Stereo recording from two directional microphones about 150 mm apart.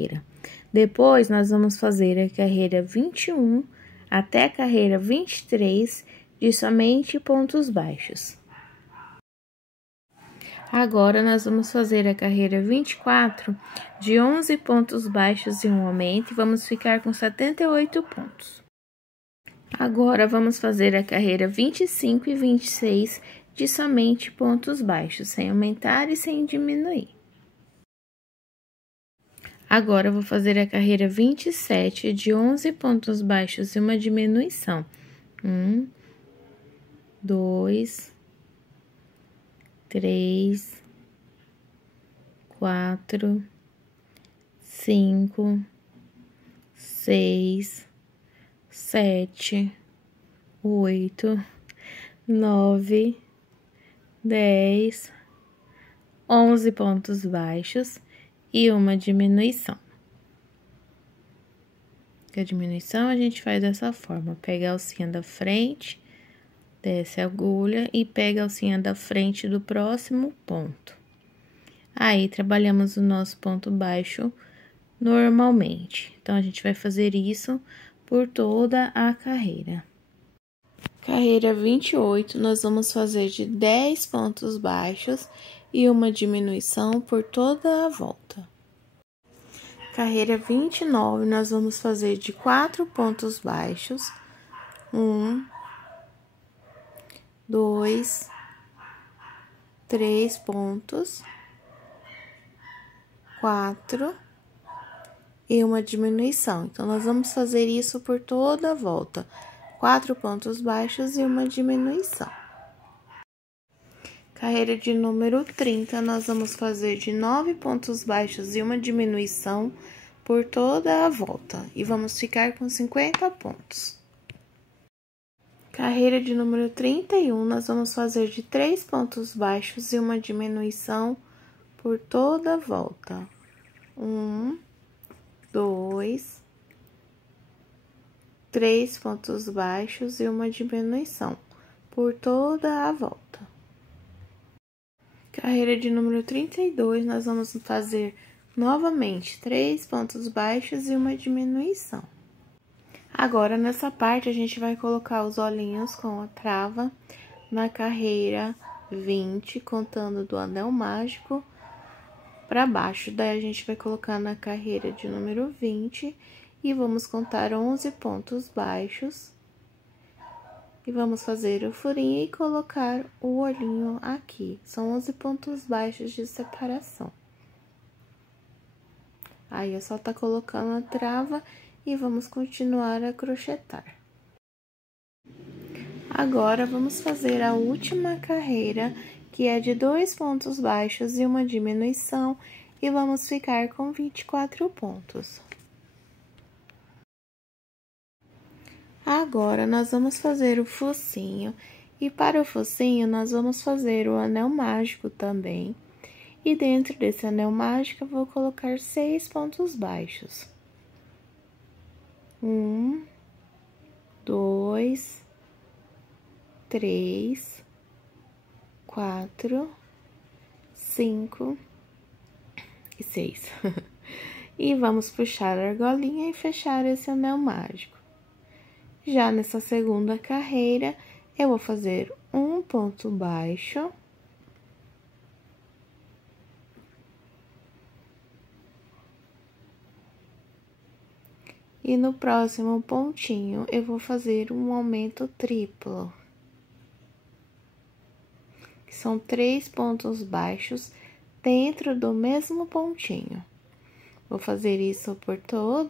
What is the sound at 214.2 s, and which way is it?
Speech, 10° left (ahead or behind).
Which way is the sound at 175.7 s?
15° left (ahead or behind).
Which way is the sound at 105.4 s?
15° left (ahead or behind).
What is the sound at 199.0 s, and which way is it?
Speech, 25° left (ahead or behind).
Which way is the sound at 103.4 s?
15° left (ahead or behind).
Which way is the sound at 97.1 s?
15° left (ahead or behind).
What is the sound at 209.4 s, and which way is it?
Speech, 10° left (ahead or behind).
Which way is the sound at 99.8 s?
15° left (ahead or behind).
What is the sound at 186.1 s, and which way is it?
Speech, 5° left (ahead or behind).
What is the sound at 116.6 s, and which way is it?
Speech, 15° left (ahead or behind).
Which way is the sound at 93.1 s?
10° left (ahead or behind).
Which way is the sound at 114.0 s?
20° left (ahead or behind).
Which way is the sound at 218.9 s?
10° left (ahead or behind).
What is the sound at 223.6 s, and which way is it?
Speech, 5° left (ahead or behind).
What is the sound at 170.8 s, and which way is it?
A woman's voice, 15° left (ahead or behind).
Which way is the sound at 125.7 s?
15° left (ahead or behind).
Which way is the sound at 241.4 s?
10° left (ahead or behind).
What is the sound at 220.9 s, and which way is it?
Speech, 10° left (ahead or behind).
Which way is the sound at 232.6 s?
10° left (ahead or behind).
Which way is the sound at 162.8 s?
15° left (ahead or behind).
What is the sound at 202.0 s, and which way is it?
A woman's voice, 10° left (ahead or behind).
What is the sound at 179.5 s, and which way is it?
Speech, 15° left (ahead or behind).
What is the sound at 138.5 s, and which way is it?
Speech, 10° left (ahead or behind).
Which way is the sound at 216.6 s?
10° left (ahead or behind).